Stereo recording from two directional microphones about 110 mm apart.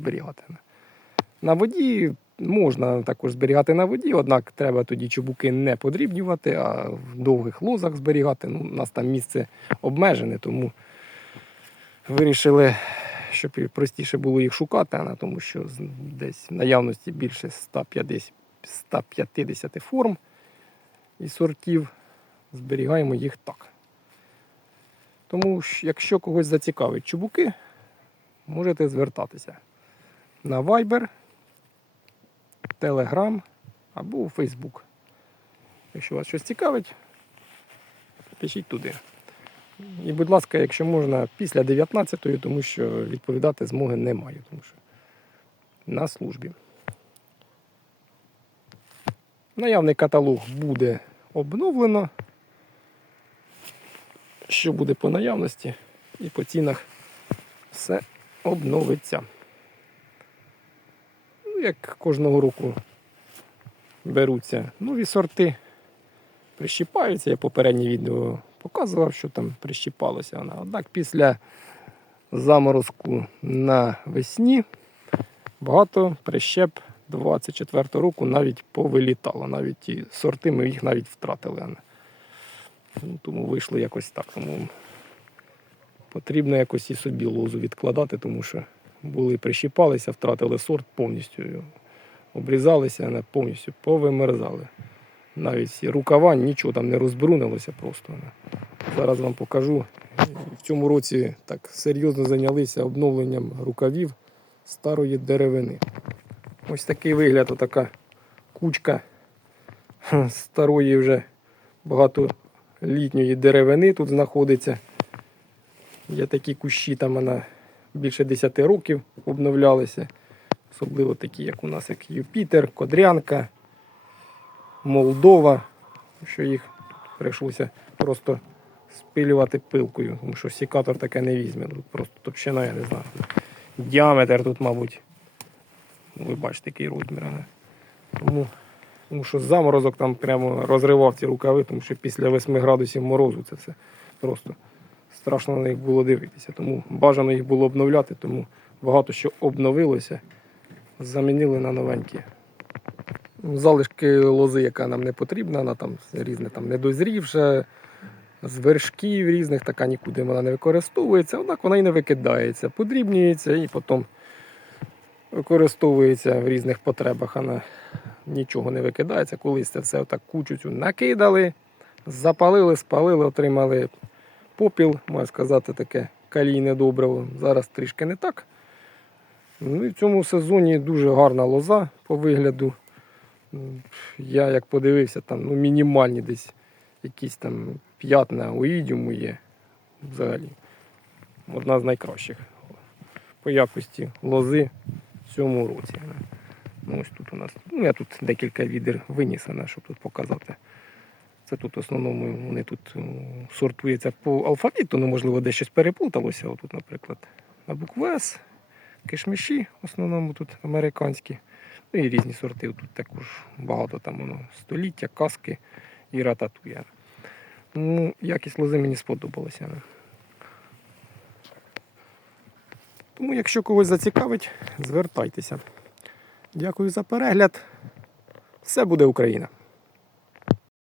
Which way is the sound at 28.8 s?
40° right (ahead or behind).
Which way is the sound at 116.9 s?
35° right (ahead or behind).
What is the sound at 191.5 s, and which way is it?
Speech, 55° right (ahead or behind).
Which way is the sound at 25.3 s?
35° right (ahead or behind).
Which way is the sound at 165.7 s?
45° right (ahead or behind).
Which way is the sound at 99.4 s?
15° right (ahead or behind).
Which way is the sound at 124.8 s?
70° right (ahead or behind).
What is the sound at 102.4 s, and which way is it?
Speech, 50° right (ahead or behind).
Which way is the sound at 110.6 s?
40° right (ahead or behind).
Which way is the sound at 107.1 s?
30° right (ahead or behind).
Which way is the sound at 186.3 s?
50° right (ahead or behind).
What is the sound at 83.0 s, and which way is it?
Speech, 40° right (ahead or behind).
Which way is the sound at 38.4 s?
40° right (ahead or behind).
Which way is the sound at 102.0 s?
40° right (ahead or behind).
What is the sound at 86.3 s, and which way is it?
Speech, 35° right (ahead or behind).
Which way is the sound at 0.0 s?
20° right (ahead or behind).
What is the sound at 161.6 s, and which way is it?
Speech, 35° right (ahead or behind).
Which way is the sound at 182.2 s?
45° right (ahead or behind).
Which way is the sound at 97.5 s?
60° right (ahead or behind).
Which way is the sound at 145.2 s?
40° right (ahead or behind).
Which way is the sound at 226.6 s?
35° right (ahead or behind).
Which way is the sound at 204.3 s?
35° right (ahead or behind).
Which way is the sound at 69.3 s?
45° right (ahead or behind).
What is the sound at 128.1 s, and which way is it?
Speech, 40° right (ahead or behind).